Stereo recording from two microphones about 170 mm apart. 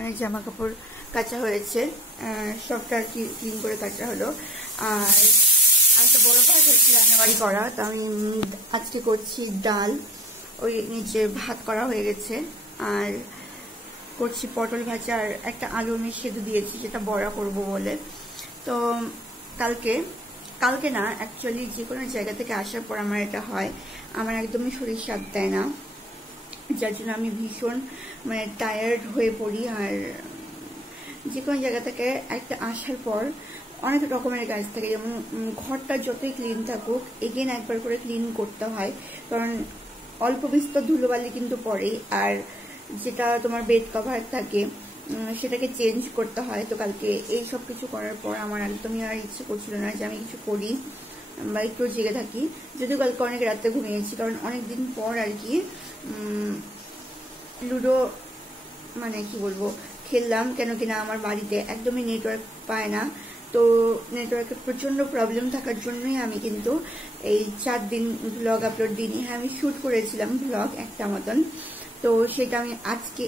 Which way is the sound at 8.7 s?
25° right (ahead or behind).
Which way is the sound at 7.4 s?
15° right (ahead or behind).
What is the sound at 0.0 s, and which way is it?
Speech, 10° left (ahead or behind).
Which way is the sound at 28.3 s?
Centre (ahead or behind).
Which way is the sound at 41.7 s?
10° right (ahead or behind).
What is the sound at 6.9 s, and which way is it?
Speech, centre (ahead or behind).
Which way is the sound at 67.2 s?
5° right (ahead or behind).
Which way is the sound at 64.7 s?
5° right (ahead or behind).